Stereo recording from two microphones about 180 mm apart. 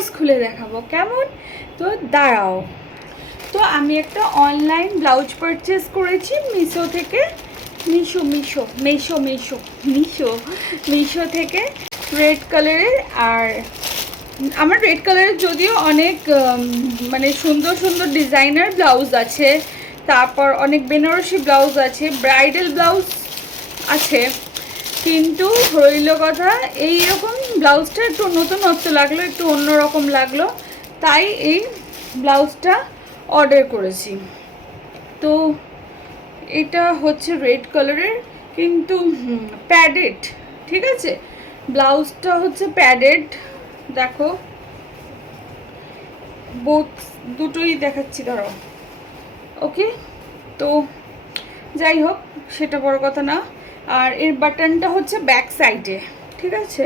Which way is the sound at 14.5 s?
10° right (ahead or behind).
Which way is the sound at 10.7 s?
15° right (ahead or behind).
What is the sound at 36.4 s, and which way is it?
A woman's voice, 10° right (ahead or behind).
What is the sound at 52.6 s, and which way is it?
A woman's voice, 10° right (ahead or behind).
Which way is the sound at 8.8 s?
15° right (ahead or behind).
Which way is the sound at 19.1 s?
10° right (ahead or behind).